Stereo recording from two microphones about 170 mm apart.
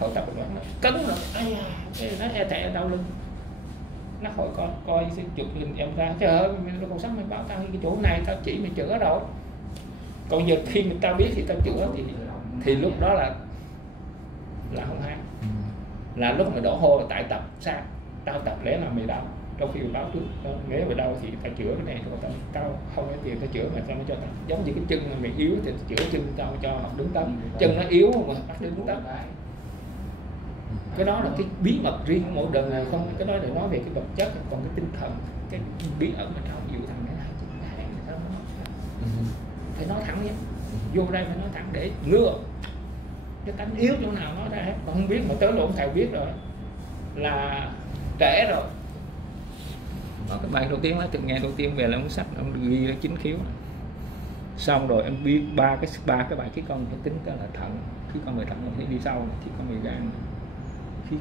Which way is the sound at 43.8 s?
55° right (ahead or behind).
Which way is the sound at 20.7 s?
55° right (ahead or behind).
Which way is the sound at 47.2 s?
55° right (ahead or behind).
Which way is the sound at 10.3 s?
60° right (ahead or behind).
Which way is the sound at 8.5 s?
60° right (ahead or behind).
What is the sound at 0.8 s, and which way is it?
Speech, 60° right (ahead or behind).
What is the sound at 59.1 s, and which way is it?
Speech, 75° right (ahead or behind).